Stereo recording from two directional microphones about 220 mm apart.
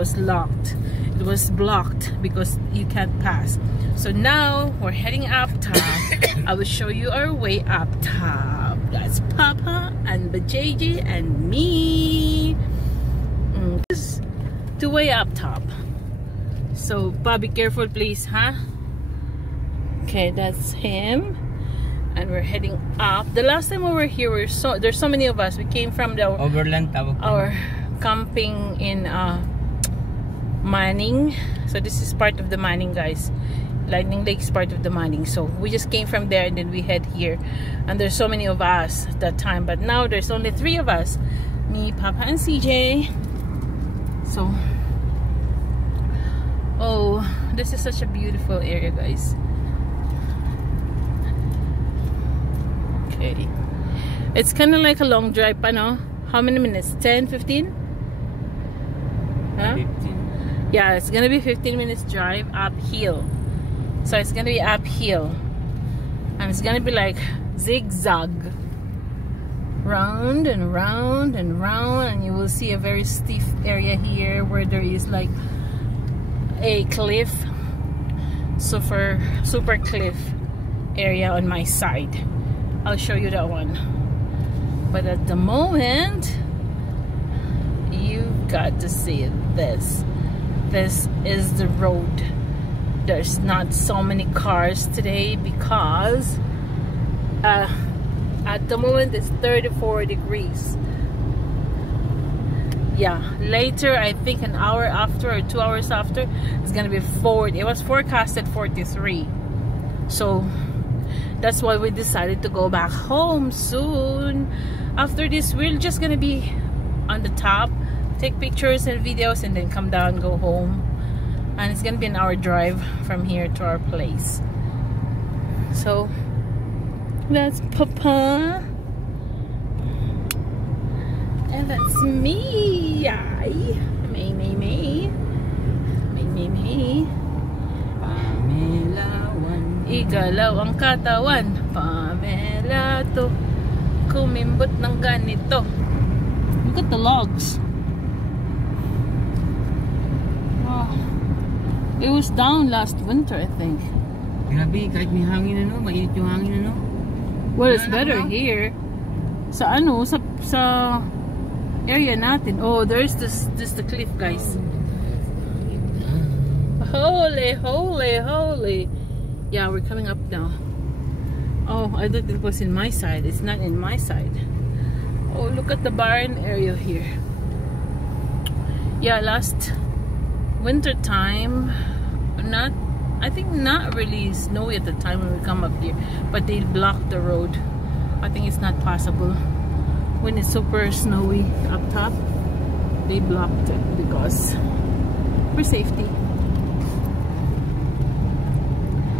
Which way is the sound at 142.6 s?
Centre (ahead or behind).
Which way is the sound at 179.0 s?
Centre (ahead or behind).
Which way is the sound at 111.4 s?
5° right (ahead or behind).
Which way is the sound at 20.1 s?
30° right (ahead or behind).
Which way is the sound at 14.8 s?
Centre (ahead or behind).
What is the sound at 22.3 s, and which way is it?
Speech, 5° left (ahead or behind).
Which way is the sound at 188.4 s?
Centre (ahead or behind).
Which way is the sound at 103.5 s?
5° right (ahead or behind).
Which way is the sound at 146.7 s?
25° left (ahead or behind).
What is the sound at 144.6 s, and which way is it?
Speech, centre (ahead or behind).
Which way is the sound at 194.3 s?
10° left (ahead or behind).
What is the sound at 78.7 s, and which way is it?
Speech, centre (ahead or behind).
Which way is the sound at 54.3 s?
50° right (ahead or behind).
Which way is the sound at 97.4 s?
15° right (ahead or behind).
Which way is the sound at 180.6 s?
Centre (ahead or behind).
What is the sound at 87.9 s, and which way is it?
Vehicle, centre (ahead or behind).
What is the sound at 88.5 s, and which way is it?
A woman's voice, centre (ahead or behind).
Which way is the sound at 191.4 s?
15° left (ahead or behind).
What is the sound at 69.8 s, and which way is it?
Speech, 10° right (ahead or behind).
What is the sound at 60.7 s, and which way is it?
Speech, 50° right (ahead or behind).